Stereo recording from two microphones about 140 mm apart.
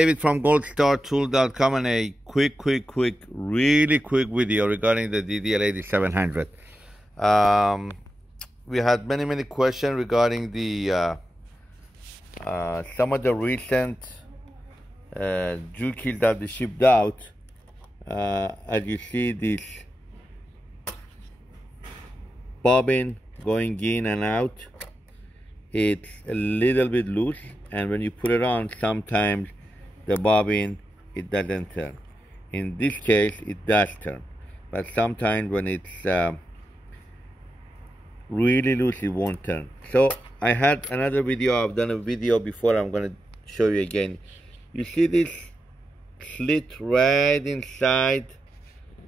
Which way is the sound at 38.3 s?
10° left (ahead or behind).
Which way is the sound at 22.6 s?
5° left (ahead or behind).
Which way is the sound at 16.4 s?
10° left (ahead or behind).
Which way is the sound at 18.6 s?
10° left (ahead or behind).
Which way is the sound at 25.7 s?
10° left (ahead or behind).